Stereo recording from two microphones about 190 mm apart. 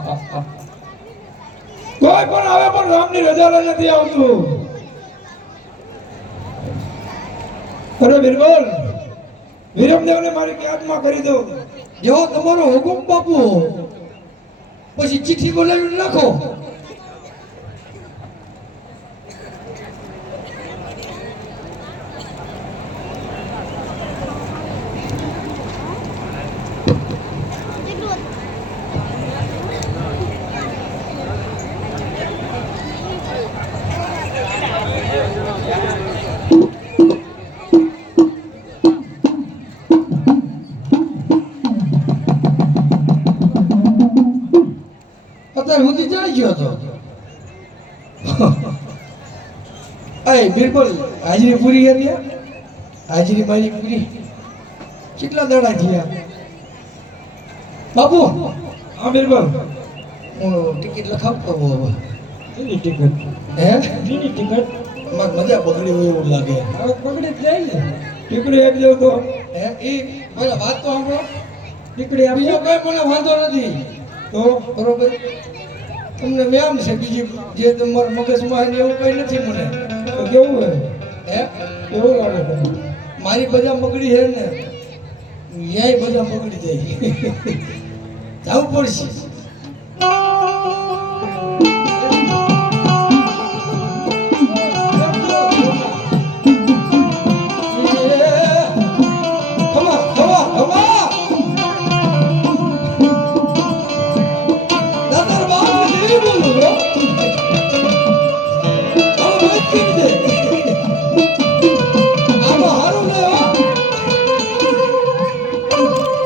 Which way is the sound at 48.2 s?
40° left (ahead or behind).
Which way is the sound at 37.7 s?
40° left (ahead or behind).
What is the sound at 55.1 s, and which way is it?
A man's voice, 40° left (ahead or behind).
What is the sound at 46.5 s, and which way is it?
A man's voice, 40° left (ahead or behind).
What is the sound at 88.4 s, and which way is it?
A man's voice, 40° left (ahead or behind).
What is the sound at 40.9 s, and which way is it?
Music, 40° left (ahead or behind).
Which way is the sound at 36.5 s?
40° left (ahead or behind).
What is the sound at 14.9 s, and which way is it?
A man's voice, 40° left (ahead or behind).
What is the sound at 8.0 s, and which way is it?
A man's voice, 40° left (ahead or behind).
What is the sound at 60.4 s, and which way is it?
A man's voice, 40° left (ahead or behind).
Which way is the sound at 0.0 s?
40° left (ahead or behind).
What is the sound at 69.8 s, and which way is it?
A man's voice, 40° left (ahead or behind).